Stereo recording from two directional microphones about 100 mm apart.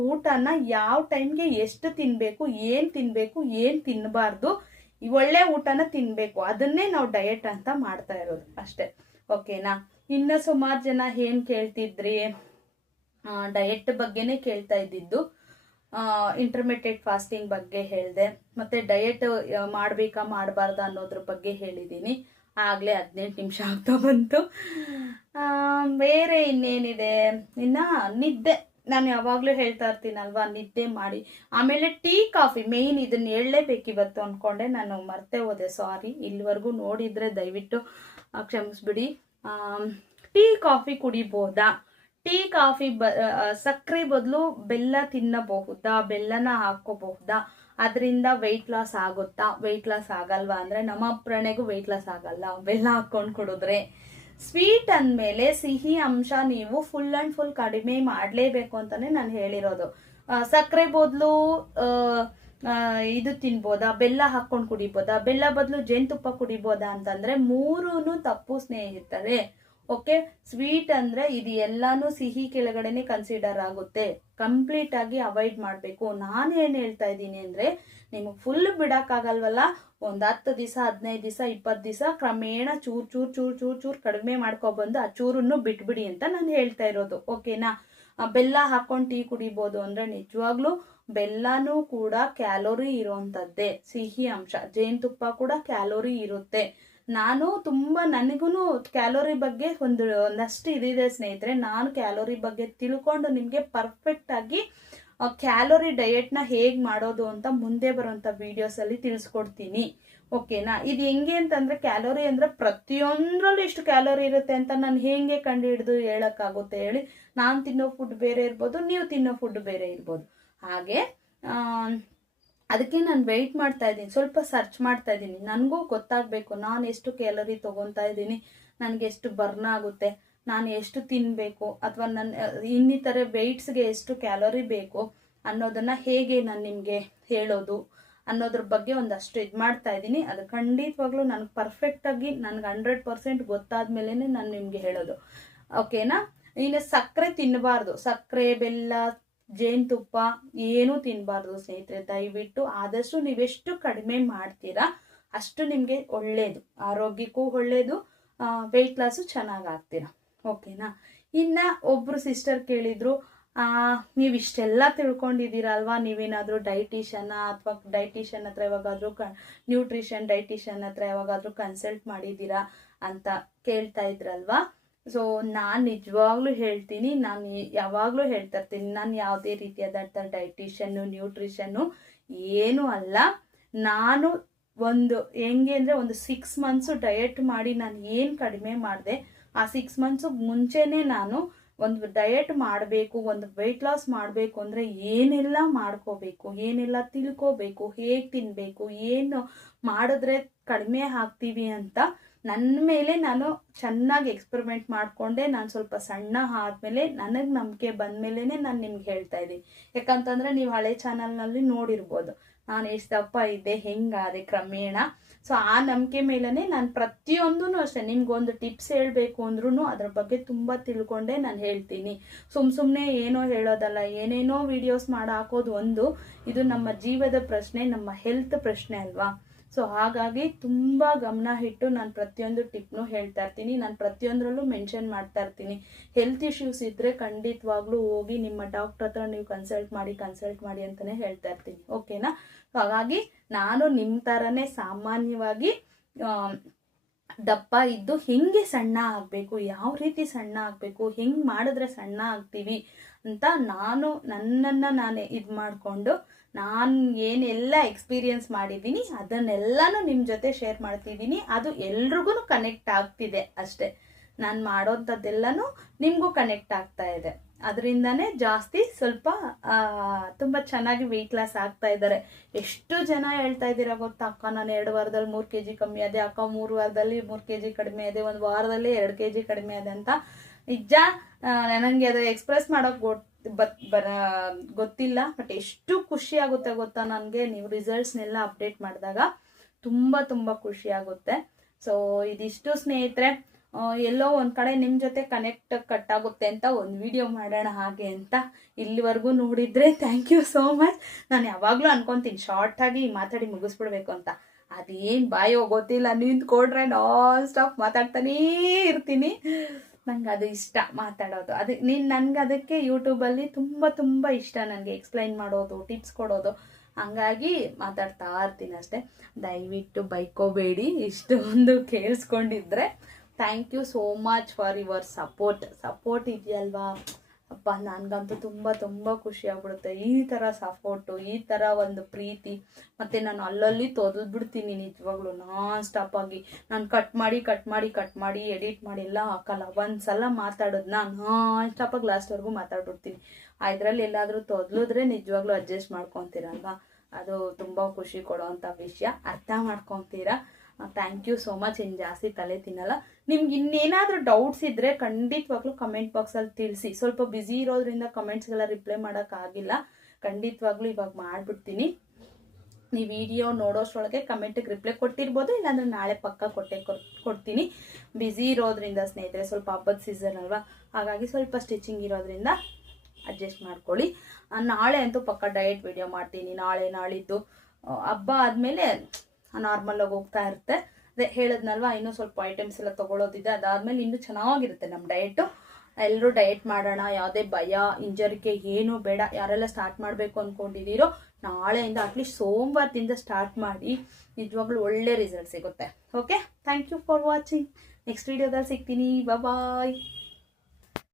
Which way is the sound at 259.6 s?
30° right (ahead or behind).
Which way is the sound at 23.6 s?
25° right (ahead or behind).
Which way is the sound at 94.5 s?
30° right (ahead or behind).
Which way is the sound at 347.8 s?
30° right (ahead or behind).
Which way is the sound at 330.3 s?
30° right (ahead or behind).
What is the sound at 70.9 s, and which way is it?
Speech, 30° right (ahead or behind).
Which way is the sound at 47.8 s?
20° right (ahead or behind).